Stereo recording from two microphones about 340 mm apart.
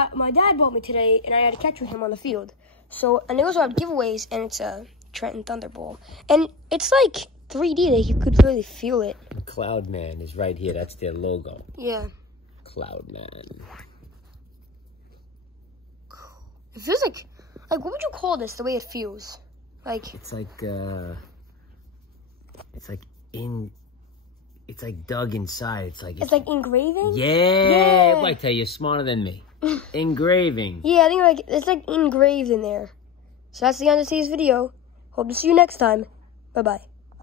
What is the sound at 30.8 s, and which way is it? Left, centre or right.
A woman's voice, centre.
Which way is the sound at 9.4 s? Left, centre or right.
Centre.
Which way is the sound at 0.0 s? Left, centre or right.
Centre.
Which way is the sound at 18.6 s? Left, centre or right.
Centre.